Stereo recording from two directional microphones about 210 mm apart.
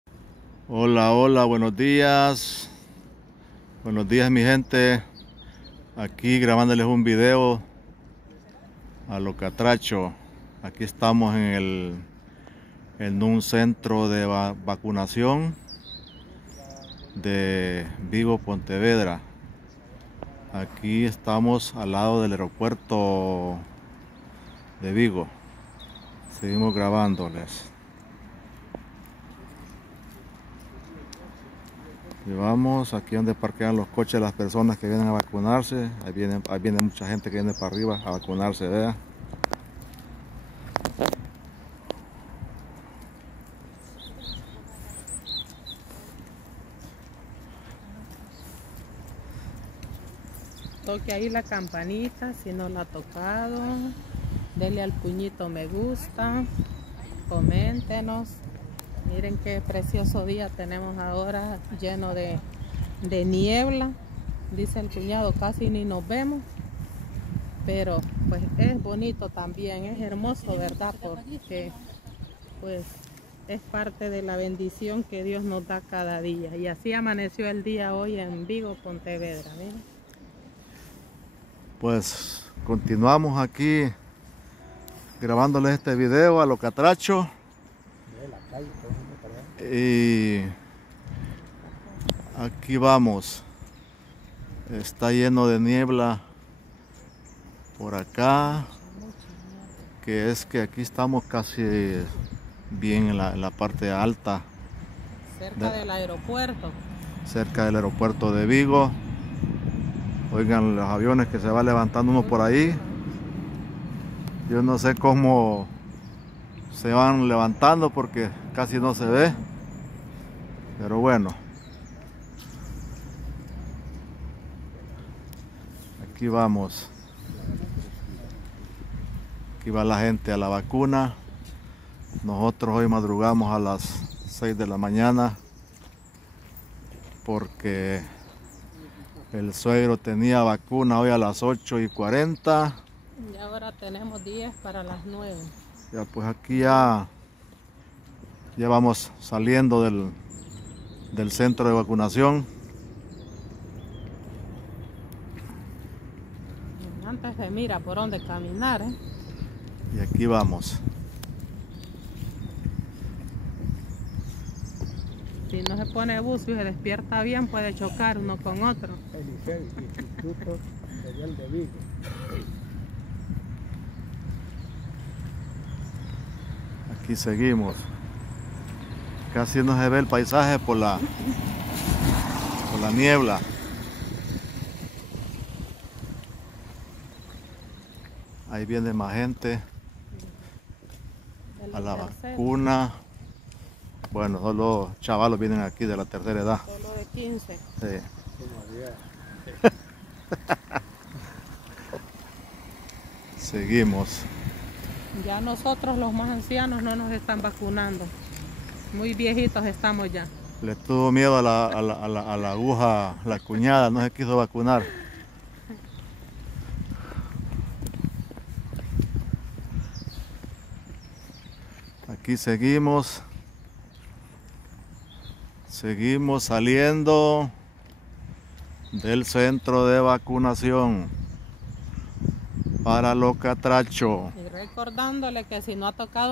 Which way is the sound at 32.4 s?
10° left (ahead or behind).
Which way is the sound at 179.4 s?
5° right (ahead or behind).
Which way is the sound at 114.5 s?
Centre (ahead or behind).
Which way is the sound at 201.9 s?
Centre (ahead or behind).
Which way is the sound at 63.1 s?
30° left (ahead or behind).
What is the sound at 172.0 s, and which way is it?
Vehicle, 5° right (ahead or behind).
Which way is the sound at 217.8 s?
40° right (ahead or behind).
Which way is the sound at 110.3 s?
Centre (ahead or behind).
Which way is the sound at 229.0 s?
Centre (ahead or behind).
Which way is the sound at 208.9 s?
45° left (ahead or behind).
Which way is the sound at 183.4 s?
60° right (ahead or behind).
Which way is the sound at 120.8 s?
Centre (ahead or behind).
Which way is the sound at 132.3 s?
Centre (ahead or behind).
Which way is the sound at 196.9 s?
30° left (ahead or behind).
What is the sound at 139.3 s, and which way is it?
Speech, centre (ahead or behind).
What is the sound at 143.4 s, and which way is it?
Speech, 30° left (ahead or behind).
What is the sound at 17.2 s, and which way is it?
Speech, 5° left (ahead or behind).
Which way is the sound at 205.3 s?
40° left (ahead or behind).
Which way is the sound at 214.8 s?
40° left (ahead or behind).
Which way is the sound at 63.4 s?
40° left (ahead or behind).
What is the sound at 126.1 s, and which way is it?
Speech, 5° right (ahead or behind).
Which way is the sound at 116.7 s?
5° left (ahead or behind).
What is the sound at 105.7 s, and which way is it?
Speech, 25° left (ahead or behind).